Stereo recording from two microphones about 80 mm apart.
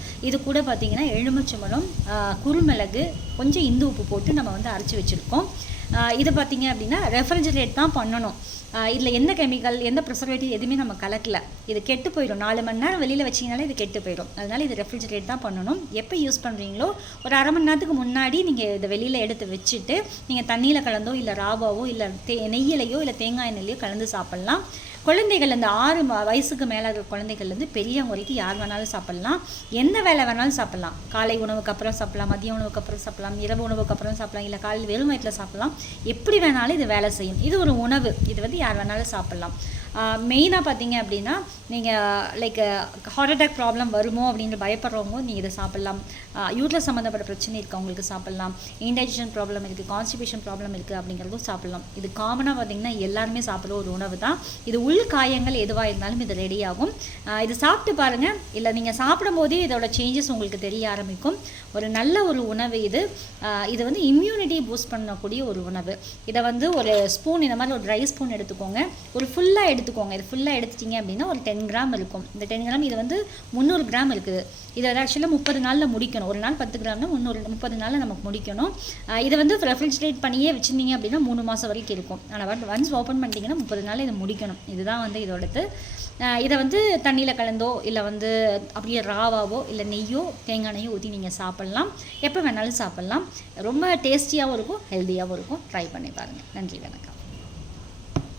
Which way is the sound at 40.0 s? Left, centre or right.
Left.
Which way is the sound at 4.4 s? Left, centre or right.
Left.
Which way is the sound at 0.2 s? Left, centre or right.
Left.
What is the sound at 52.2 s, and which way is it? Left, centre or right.
A woman's voice, left.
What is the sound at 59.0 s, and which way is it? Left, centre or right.
A woman's voice, left.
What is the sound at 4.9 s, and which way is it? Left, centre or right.
A woman's voice, left.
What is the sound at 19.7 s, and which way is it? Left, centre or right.
A woman's voice, left.